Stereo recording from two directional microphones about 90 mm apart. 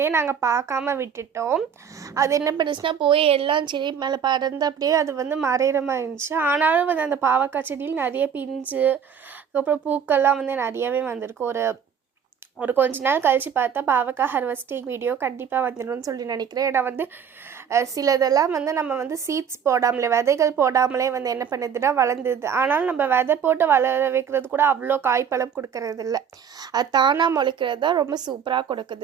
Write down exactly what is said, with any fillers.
நாங்கள் பார்க்காம விட்டுட்டோம். அது என்ன பண்ணுச்சுன்னா போய் எல்லாம் செடி மேலே பறந்து அப்படியே அது வந்து மறைகிற மாதிரி இருந்துச்சு. ஆனாலும் வந்து அந்த பாவக்காய் செடியில் நிறைய பிஞ்சு அதுக்கப்புறம் பூக்கள்லாம் வந்து நிறையவே வந்திருக்கு. ஒரு ஒரு கொஞ்ச நாள் கழித்து பார்த்தா பாவக்காய் ஹார்வெஸ்டிங் வீடியோ கண்டிப்பாக வந்துடும்னு சொல்லி நினைக்கிறேன். ஏன்னா வந்து சிலதெல்லாம் வந்து நம்ம வந்து சீட்ஸ் போடாமலே விதைகள் போடாமலே வந்து என்ன பண்ணுதுன்னா வளர்ந்துது. ஆனாலும் நம்ம விதை போட்டு வளர வைக்கிறது கூட அவ்வளோ காய்ப்பழம் கொடுக்கறது இல்லை. அது தானாக முளைக்கிறது தான் ரொம்ப சூப்பராக கொடுக்குது.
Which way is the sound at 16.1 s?
45° right (ahead or behind).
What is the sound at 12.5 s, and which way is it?
A woman's voice, 20° right (ahead or behind).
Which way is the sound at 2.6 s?
60° right (ahead or behind).